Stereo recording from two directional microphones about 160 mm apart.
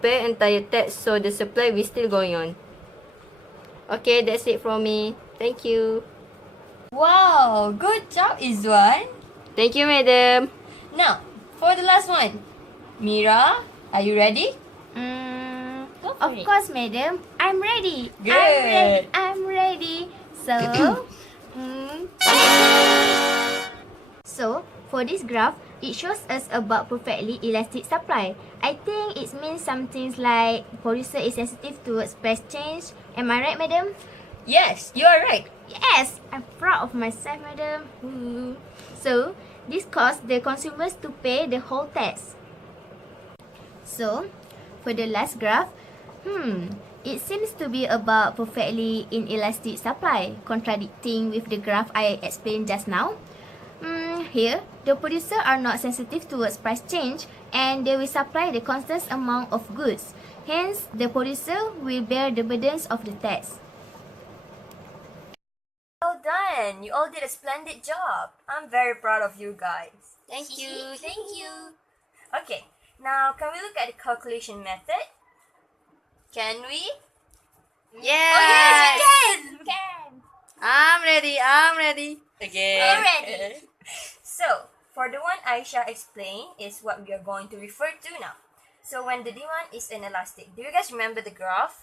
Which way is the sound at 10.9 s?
40° left (ahead or behind).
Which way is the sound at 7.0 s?
40° left (ahead or behind).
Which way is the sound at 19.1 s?
Centre (ahead or behind).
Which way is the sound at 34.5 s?
50° left (ahead or behind).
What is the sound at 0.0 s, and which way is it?
Speech, 5° right (ahead or behind).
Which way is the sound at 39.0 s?
Centre (ahead or behind).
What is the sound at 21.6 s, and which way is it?
Music, centre (ahead or behind).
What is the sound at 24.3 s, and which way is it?
A woman's voice, centre (ahead or behind).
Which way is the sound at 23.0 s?
Centre (ahead or behind).